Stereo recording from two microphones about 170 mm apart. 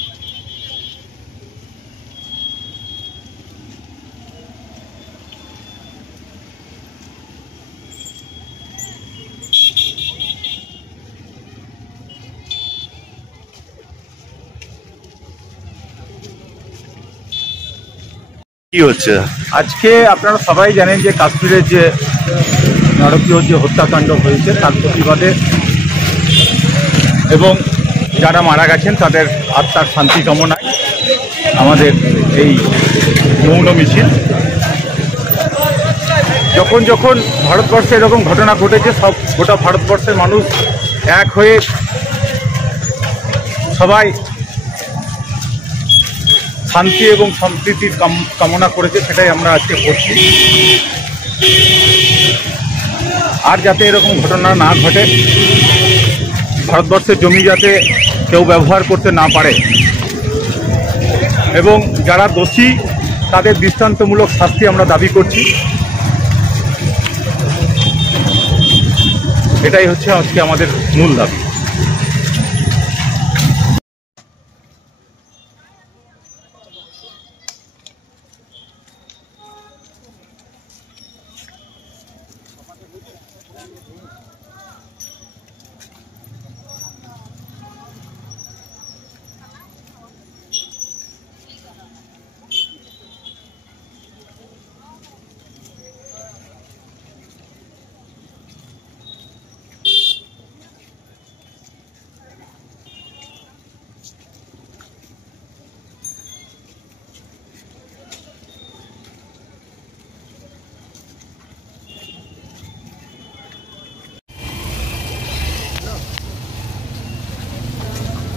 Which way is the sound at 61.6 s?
Centre (ahead or behind).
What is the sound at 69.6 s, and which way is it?
Speech, centre (ahead or behind).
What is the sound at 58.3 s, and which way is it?
Speech, centre (ahead or behind).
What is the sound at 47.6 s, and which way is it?
Speech, 20° left (ahead or behind).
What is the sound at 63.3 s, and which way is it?
Speech, 15° left (ahead or behind).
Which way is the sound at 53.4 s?
10° left (ahead or behind).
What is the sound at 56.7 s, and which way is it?
Speech, 5° left (ahead or behind).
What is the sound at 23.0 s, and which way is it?
Speech, 15° left (ahead or behind).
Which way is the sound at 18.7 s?
10° right (ahead or behind).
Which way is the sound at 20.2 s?
5° right (ahead or behind).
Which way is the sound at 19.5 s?
5° left (ahead or behind).